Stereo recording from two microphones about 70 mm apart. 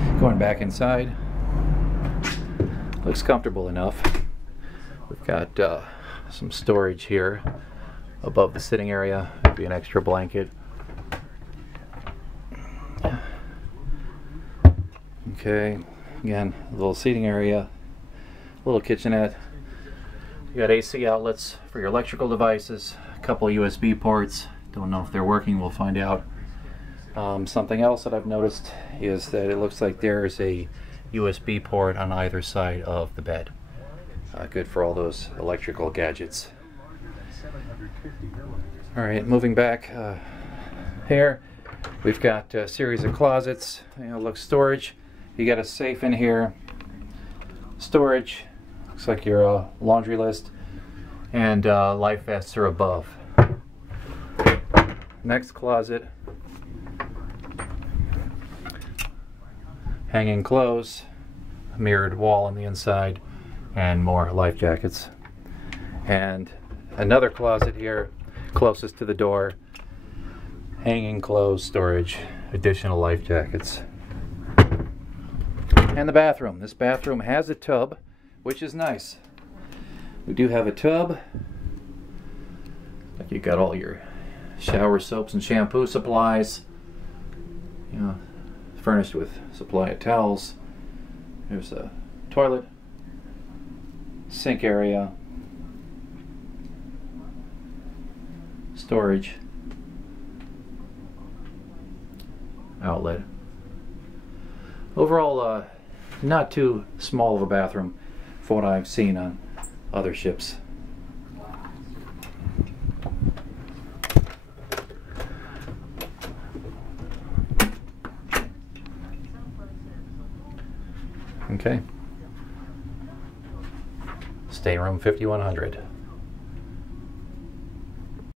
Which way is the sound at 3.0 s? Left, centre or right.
Centre.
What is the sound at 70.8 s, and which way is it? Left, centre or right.
Speech, centre.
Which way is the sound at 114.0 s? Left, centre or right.
Left.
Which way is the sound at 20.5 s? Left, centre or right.
Centre.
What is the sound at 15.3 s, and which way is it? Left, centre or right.
Speech, centre.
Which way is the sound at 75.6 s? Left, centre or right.
Centre.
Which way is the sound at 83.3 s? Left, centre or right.
Centre.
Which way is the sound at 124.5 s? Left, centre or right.
Centre.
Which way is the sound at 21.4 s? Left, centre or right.
Centre.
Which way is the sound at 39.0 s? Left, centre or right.
Centre.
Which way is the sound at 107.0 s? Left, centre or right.
Centre.